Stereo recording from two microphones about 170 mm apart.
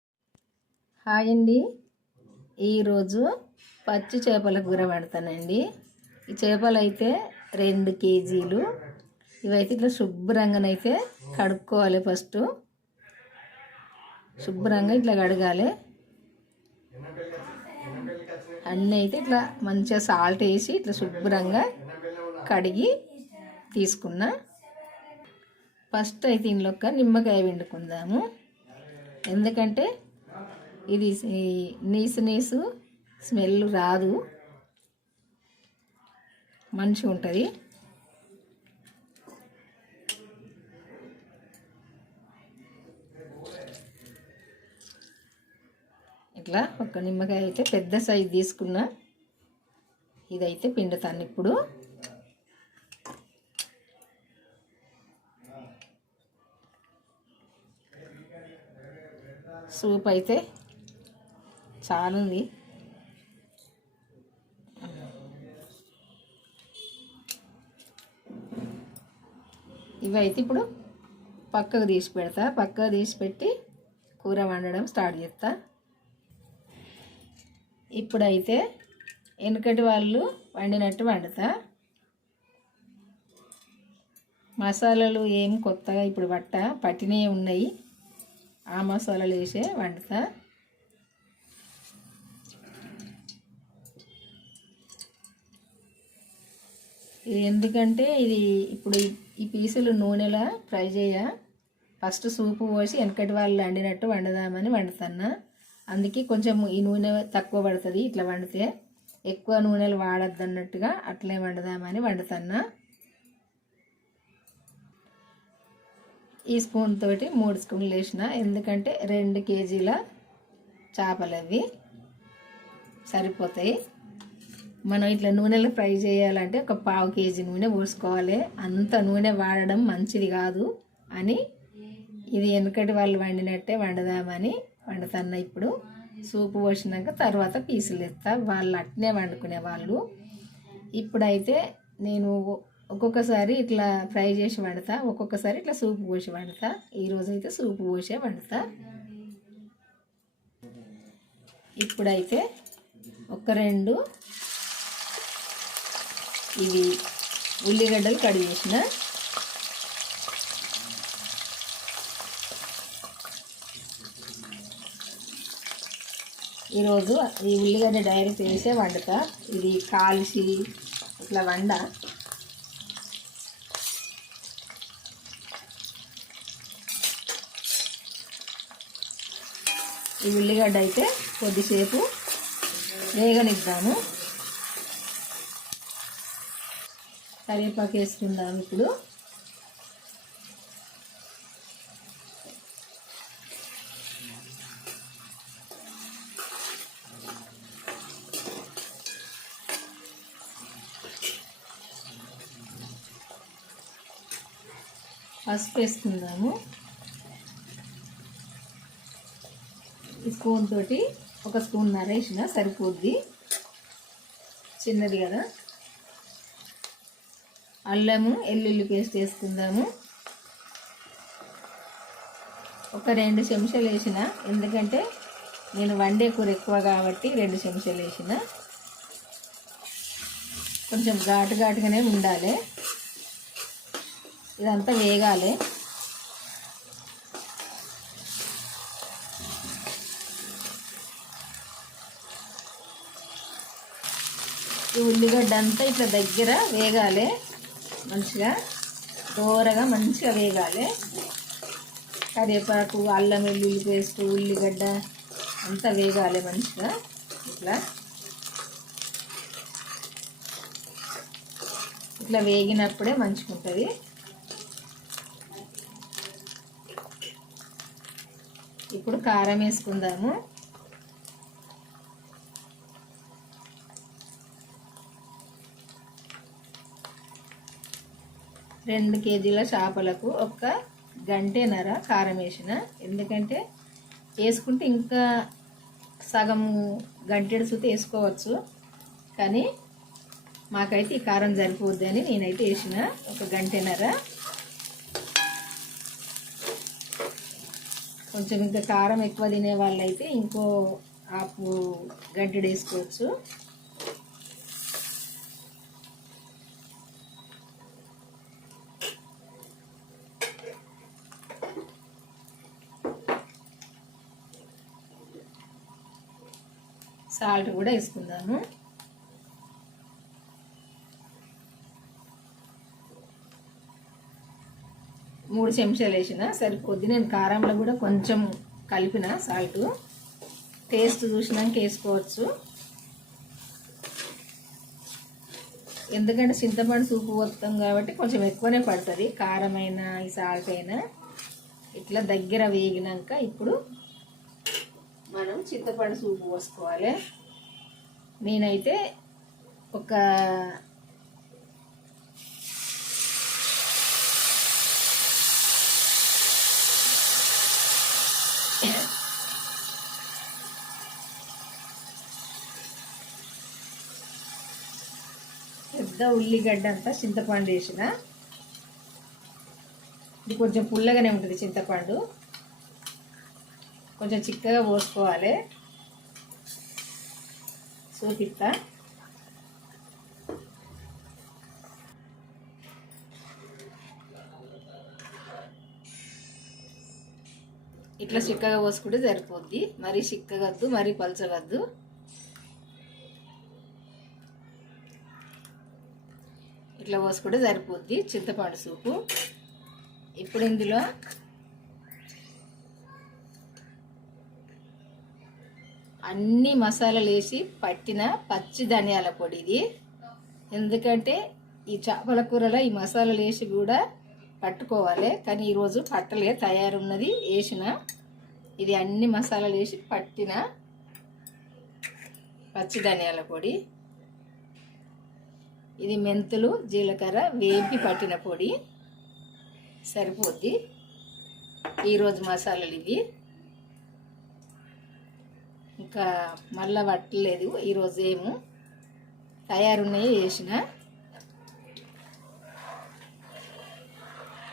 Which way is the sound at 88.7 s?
30° left (ahead or behind).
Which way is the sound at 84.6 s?
35° left (ahead or behind).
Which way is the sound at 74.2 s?
20° left (ahead or behind).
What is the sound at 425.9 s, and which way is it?
A woman's voice, 30° left (ahead or behind).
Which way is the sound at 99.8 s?
20° left (ahead or behind).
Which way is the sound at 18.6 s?
20° left (ahead or behind).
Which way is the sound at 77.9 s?
35° left (ahead or behind).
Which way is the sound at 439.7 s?
30° left (ahead or behind).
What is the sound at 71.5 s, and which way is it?
Speech, 25° left (ahead or behind).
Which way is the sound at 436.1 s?
30° left (ahead or behind).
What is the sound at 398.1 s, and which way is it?
Speech, 30° left (ahead or behind).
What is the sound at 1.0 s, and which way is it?
A woman's voice, 25° left (ahead or behind).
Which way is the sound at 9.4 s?
20° left (ahead or behind).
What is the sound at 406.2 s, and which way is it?
A woman's voice, 25° left (ahead or behind).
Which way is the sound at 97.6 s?
35° left (ahead or behind).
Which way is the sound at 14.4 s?
20° left (ahead or behind).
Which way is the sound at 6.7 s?
20° left (ahead or behind).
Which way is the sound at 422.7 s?
35° left (ahead or behind).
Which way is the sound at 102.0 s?
20° left (ahead or behind).